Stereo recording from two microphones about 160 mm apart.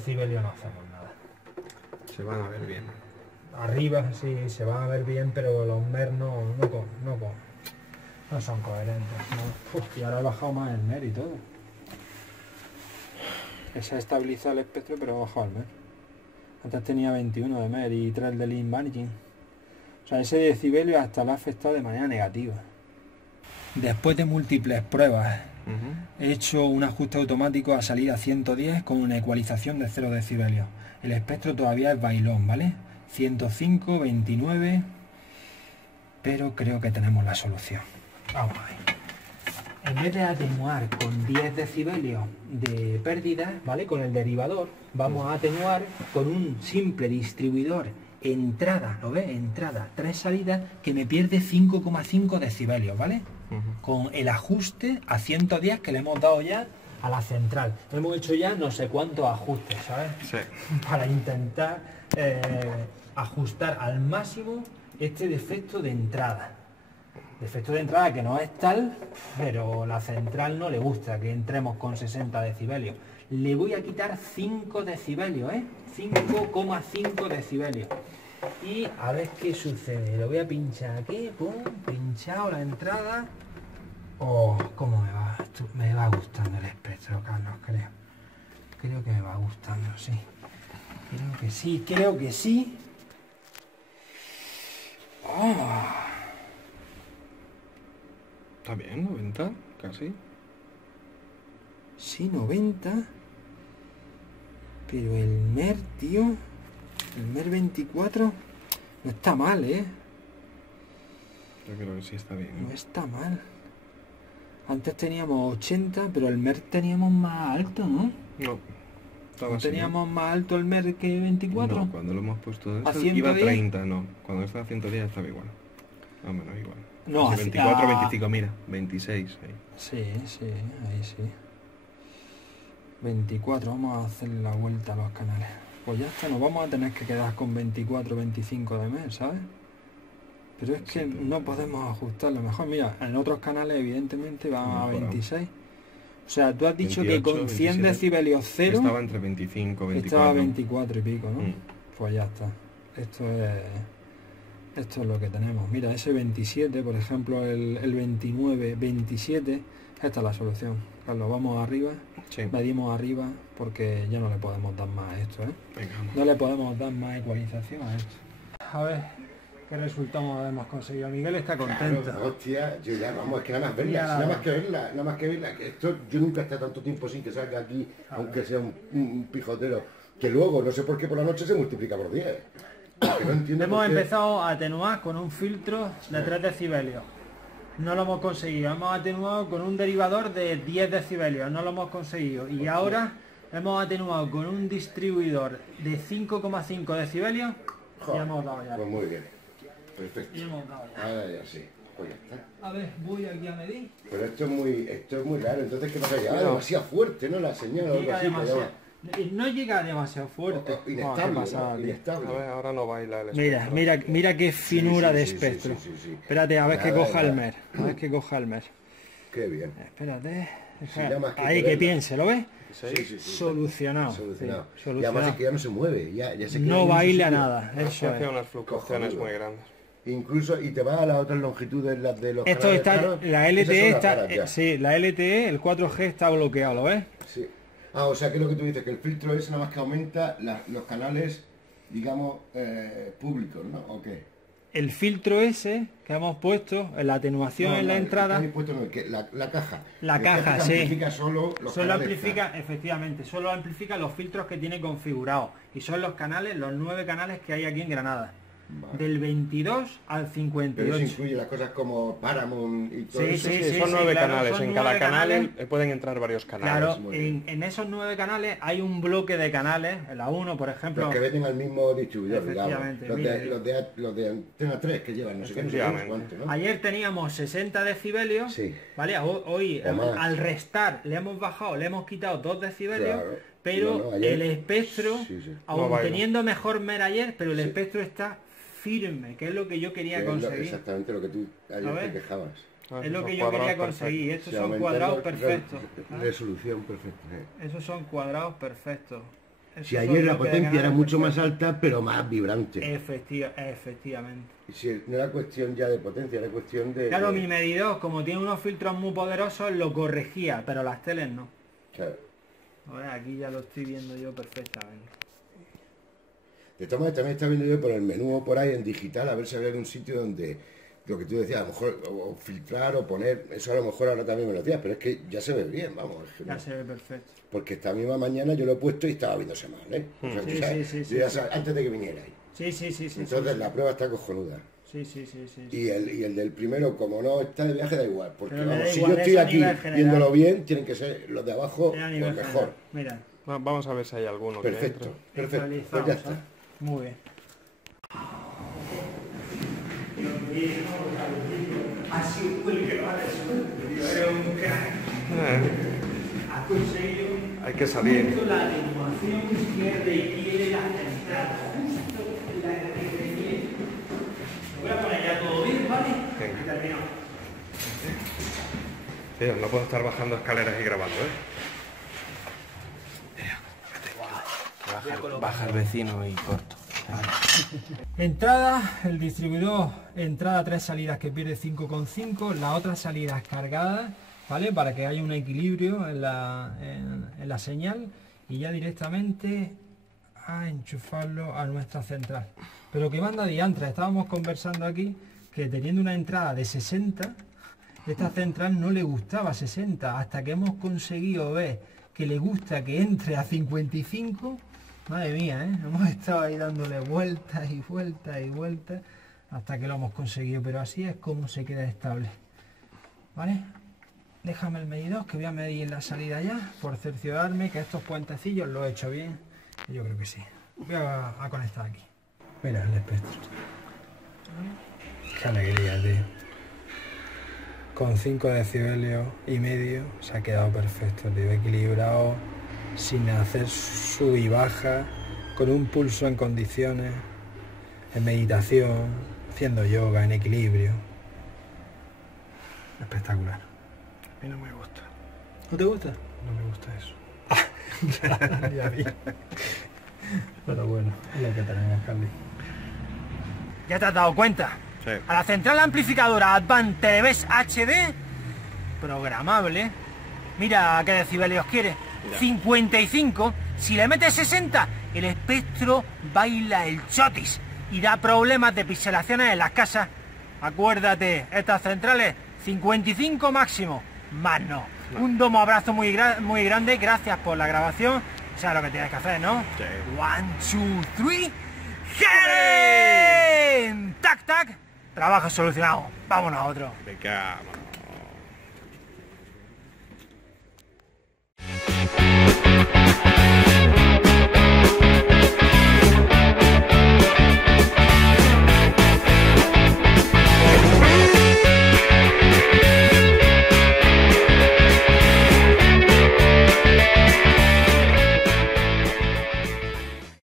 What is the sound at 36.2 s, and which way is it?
Speech, 90° left.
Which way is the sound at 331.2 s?
65° right (ahead or behind).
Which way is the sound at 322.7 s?
80° right.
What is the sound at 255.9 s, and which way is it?
A man's voice, 5° left (ahead or behind).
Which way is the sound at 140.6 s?
70° left (ahead or behind).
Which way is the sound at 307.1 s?
Centre (ahead or behind).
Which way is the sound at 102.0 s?
70° left (ahead or behind).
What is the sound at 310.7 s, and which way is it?
Speech, 25° left (ahead or behind).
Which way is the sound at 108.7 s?
70° left (ahead or behind).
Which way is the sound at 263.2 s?
20° left (ahead or behind).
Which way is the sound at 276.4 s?
20° left (ahead or behind).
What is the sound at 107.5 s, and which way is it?
Speech, 70° left (ahead or behind).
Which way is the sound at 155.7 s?
70° left (ahead or behind).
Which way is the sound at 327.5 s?
60° right (ahead or behind).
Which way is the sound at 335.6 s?
55° right (ahead or behind).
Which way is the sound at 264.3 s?
5° left (ahead or behind).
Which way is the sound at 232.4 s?
65° left (ahead or behind).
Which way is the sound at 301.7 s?
45° right (ahead or behind).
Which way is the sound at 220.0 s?
55° left (ahead or behind).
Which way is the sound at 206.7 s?
45° right (ahead or behind).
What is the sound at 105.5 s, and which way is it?
Speech, 70° left (ahead or behind).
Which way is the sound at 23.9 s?
90° left.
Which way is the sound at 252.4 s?
10° left (ahead or behind).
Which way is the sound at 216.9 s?
80° left.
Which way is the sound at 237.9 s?
35° right (ahead or behind).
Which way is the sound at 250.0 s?
45° left (ahead or behind).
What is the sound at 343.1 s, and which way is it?
Speech, centre (ahead or behind).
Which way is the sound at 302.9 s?
10° left (ahead or behind).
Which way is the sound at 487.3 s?
5° left (ahead or behind).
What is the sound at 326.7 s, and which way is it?
Speech, 10° left (ahead or behind).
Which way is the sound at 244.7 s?
65° left (ahead or behind).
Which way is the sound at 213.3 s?
90° left.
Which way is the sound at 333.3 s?
70° right (ahead or behind).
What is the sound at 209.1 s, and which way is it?
Speech, centre (ahead or behind).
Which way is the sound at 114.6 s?
70° left (ahead or behind).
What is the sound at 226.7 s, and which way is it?
Speech, 65° left (ahead or behind).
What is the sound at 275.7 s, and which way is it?
A man's voice, 5° left (ahead or behind).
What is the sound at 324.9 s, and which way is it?
Speech, 60° right (ahead or behind).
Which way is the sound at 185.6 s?
15° left (ahead or behind).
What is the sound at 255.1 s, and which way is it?
Speech, 15° left (ahead or behind).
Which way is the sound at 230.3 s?
30° right (ahead or behind).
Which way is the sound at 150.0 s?
70° left (ahead or behind).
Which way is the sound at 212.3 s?
5° left (ahead or behind).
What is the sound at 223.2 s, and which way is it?
Speech, 45° left (ahead or behind).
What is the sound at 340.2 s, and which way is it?
Speech, 60° right (ahead or behind).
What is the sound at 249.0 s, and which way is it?
Speech, 30° right (ahead or behind).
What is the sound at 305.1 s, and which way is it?
Speech, 30° right (ahead or behind).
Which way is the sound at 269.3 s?
25° left (ahead or behind).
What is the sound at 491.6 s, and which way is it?
Music, centre (ahead or behind).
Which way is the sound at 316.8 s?
65° right (ahead or behind).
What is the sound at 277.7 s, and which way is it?
A man's voice, centre (ahead or behind).